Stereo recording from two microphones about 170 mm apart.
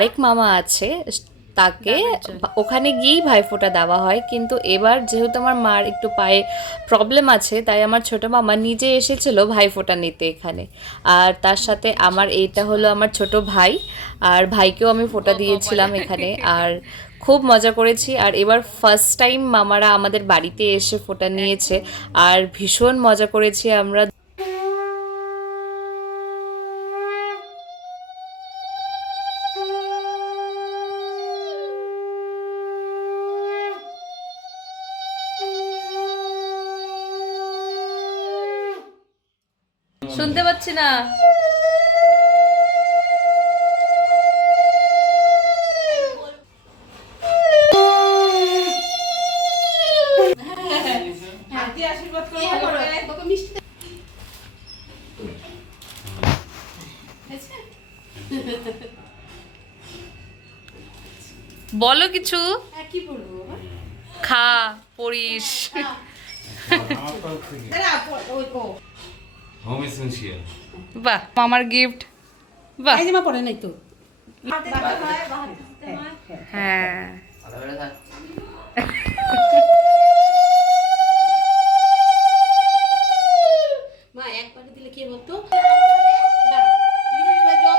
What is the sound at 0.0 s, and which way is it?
A woman's voice, 30° right (ahead or behind).